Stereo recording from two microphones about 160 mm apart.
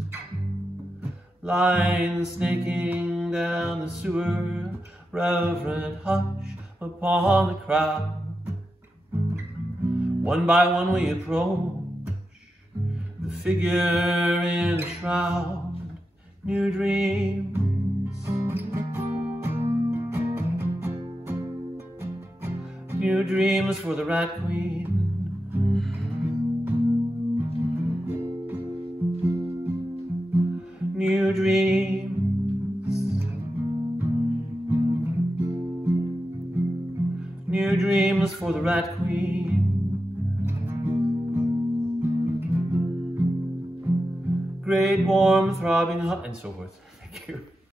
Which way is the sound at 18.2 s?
15° right (ahead or behind).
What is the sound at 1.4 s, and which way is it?
Mantra, 5° right (ahead or behind).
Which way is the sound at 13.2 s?
5° right (ahead or behind).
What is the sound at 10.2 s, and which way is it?
Mantra, 5° right (ahead or behind).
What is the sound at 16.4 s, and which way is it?
Mantra, 5° right (ahead or behind).